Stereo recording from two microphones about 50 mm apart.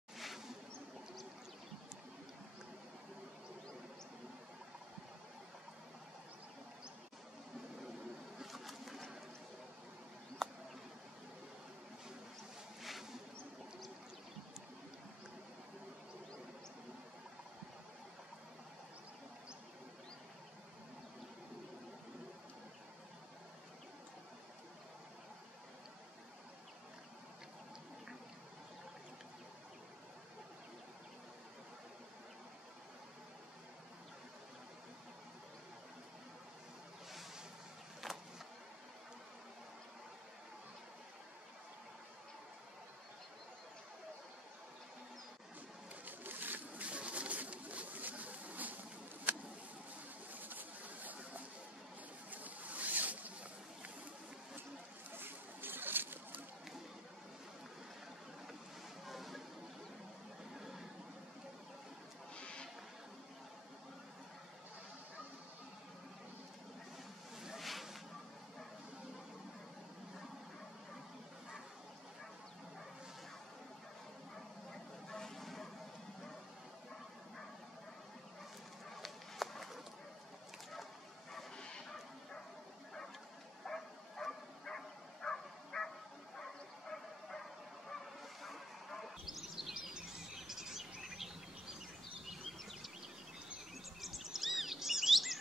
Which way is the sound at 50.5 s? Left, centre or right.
Right.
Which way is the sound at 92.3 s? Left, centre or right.
Centre.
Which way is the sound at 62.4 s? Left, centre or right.
Left.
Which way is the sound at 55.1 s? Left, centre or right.
Right.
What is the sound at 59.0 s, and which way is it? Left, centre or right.
Music, centre.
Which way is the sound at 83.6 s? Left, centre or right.
Centre.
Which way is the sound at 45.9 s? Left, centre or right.
Right.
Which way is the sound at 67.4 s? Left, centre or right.
Centre.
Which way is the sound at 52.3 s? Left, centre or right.
Right.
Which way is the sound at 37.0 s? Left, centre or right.
Centre.